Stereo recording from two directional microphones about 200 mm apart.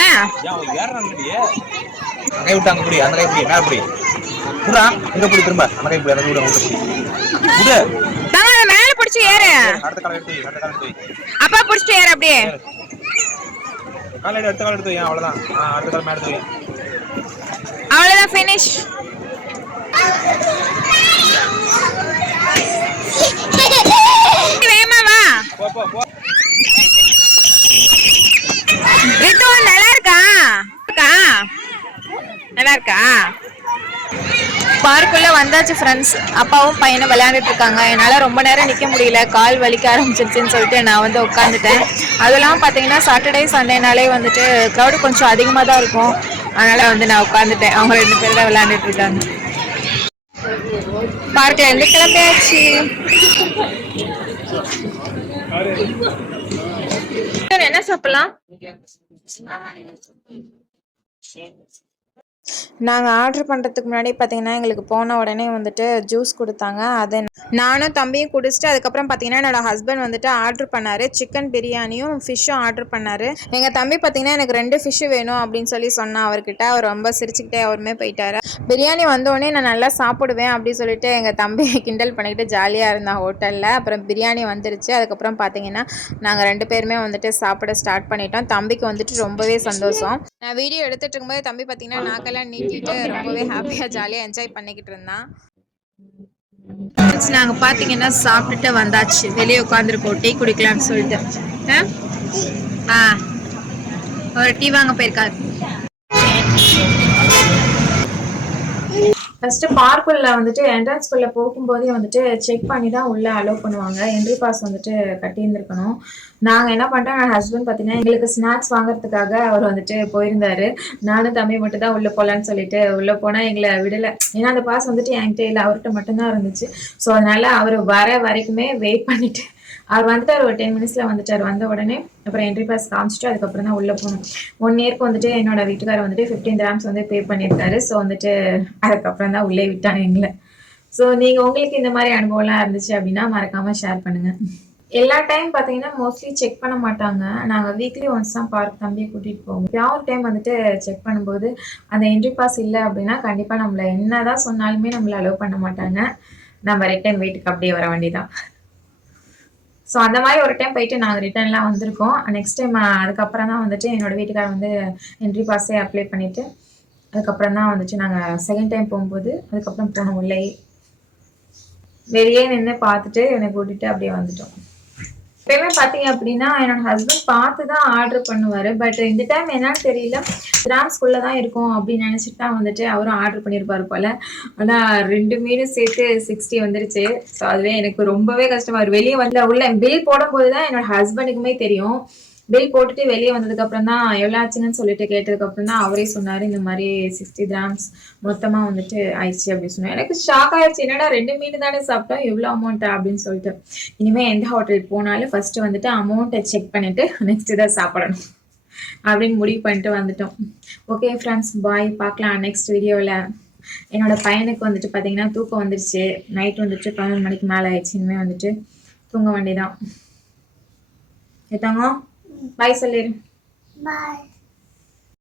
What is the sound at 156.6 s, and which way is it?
A woman's voice, centre (ahead or behind).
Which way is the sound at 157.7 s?
Centre (ahead or behind).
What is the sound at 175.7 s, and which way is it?
A woman's voice, centre (ahead or behind).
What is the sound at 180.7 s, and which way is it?
Speech, centre (ahead or behind).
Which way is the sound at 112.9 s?
Centre (ahead or behind).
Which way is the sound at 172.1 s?
5° left (ahead or behind).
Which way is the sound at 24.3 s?
Centre (ahead or behind).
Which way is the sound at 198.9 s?
Centre (ahead or behind).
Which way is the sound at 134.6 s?
5° left (ahead or behind).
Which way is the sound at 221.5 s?
Centre (ahead or behind).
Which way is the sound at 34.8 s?
Centre (ahead or behind).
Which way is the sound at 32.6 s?
5° left (ahead or behind).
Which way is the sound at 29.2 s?
10° left (ahead or behind).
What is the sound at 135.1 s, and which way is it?
A woman's voice, centre (ahead or behind).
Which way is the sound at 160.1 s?
Centre (ahead or behind).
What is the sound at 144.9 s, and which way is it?
A woman's voice, centre (ahead or behind).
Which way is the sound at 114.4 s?
Centre (ahead or behind).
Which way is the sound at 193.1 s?
Centre (ahead or behind).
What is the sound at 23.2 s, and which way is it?
Children playing, centre (ahead or behind).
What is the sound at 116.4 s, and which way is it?
Speech, centre (ahead or behind).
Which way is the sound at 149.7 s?
Centre (ahead or behind).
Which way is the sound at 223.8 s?
10° right (ahead or behind).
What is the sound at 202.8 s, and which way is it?
Speech, centre (ahead or behind).